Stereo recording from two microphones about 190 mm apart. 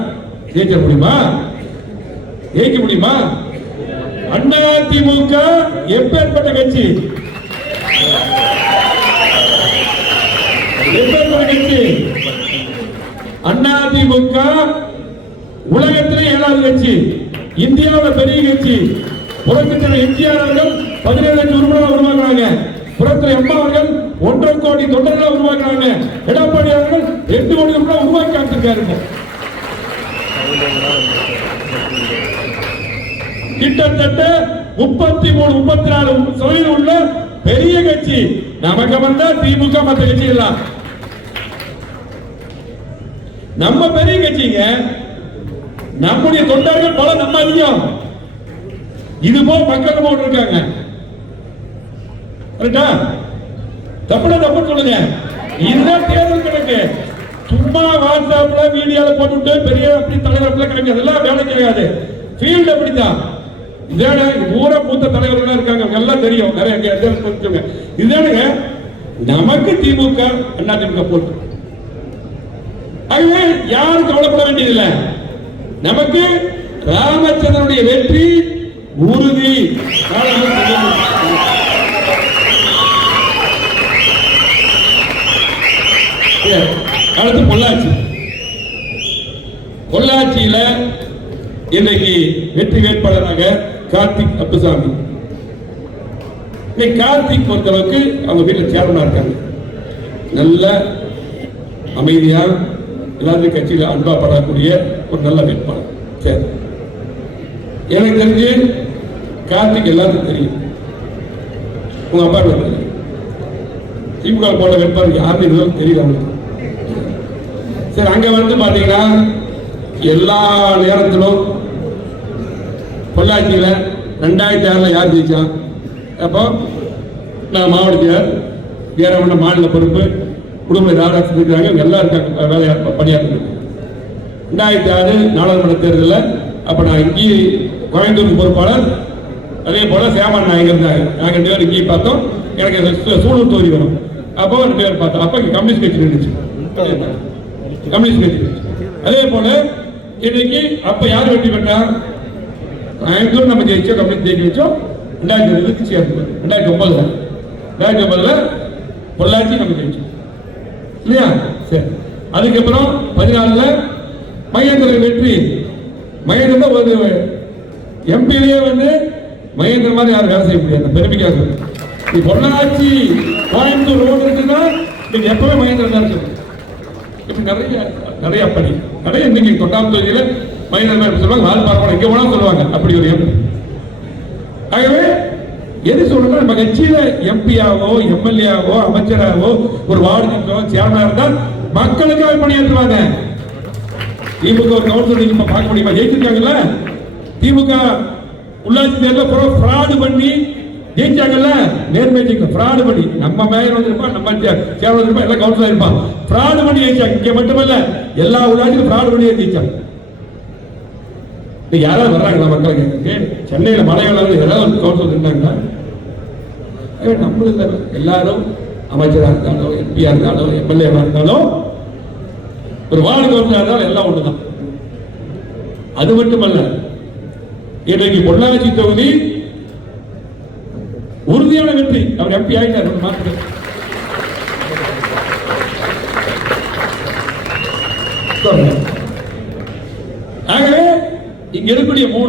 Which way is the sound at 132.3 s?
30° right (ahead or behind).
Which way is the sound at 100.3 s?
30° right (ahead or behind).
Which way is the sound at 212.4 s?
30° right (ahead or behind).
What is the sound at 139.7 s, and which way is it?
A man's voice, 30° right (ahead or behind).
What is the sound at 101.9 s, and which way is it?
A man's voice, 30° right (ahead or behind).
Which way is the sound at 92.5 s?
30° right (ahead or behind).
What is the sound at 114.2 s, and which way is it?
A man's voice, 30° right (ahead or behind).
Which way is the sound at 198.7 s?
30° right (ahead or behind).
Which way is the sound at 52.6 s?
30° right (ahead or behind).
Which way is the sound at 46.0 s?
30° right (ahead or behind).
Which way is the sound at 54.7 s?
30° right (ahead or behind).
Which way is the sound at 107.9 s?
30° right (ahead or behind).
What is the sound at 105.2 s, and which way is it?
A man's voice, 30° right (ahead or behind).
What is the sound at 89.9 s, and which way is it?
A man's voice, 30° right (ahead or behind).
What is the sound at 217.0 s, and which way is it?
A man's voice, 30° right (ahead or behind).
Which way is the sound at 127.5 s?
30° right (ahead or behind).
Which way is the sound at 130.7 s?
30° right (ahead or behind).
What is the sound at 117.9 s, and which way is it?
A man's voice, 30° right (ahead or behind).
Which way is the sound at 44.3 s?
30° right (ahead or behind).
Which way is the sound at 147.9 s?
30° right (ahead or behind).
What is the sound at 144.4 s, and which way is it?
A man's voice, 30° right (ahead or behind).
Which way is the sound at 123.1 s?
30° right (ahead or behind).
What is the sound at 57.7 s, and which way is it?
A man's voice, 30° right (ahead or behind).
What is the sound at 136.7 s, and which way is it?
A man's voice, 30° right (ahead or behind).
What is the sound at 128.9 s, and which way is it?
A man's voice, 30° right (ahead or behind).